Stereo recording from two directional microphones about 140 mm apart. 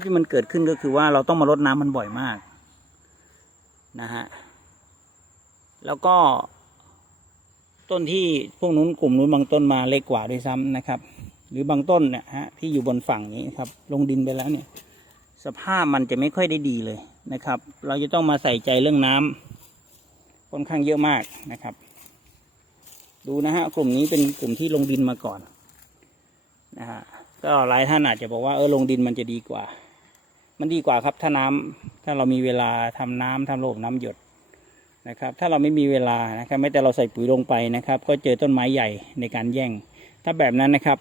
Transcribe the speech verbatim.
ที่มันเกิดขึ้นก็คือว่าเราต้องมารดน้ำมันบ่อยมากนะฮะแล้วก็ต้นที่พวกนู้นกลุ่มนู้นบางต้นมาเล็กกว่าด้วยซ้ำนะครับหรือบางต้นเนี่ยฮะที่อยู่บนฝั่งนี้ครับลงดินไปแล้วเนี่ยสภาพมันจะไม่ค่อยได้ดีเลยนะครับเราจะต้องมาใส่ใจเรื่องน้ำค่อนข้างเยอะมากนะครับดูนะฮะกลุ่มนี้เป็นกลุ่มที่ลงดินมาก่อนนะฮะก็หลายท่านอาจจะบอกว่าเออลงดินมันจะดีกว่ามันดีกว่าครับถ้าน้ำถ้าเรามีเวลาทำน้ำทำระบบน้ำหยดนะครับถ้าเราไม่มีเวลานะครับไม่แต่เราใส่ปุ๋ยลงไปนะครับก็เจอต้นไม้ใหญ่ในการแย่งถ้าแบบนั้นนะครับ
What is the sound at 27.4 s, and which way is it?
Speech, 40° right (ahead or behind).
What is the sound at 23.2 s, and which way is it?
Speech, 35° right (ahead or behind).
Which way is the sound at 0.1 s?
25° right (ahead or behind).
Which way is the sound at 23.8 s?
45° right (ahead or behind).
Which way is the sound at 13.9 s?
40° right (ahead or behind).